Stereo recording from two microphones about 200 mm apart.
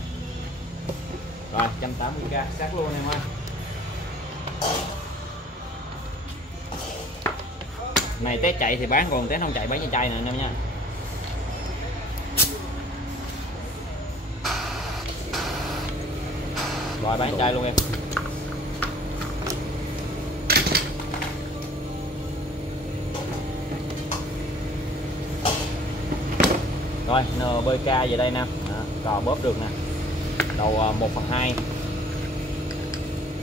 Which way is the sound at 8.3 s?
40° left (ahead or behind).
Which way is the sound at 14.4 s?
Centre (ahead or behind).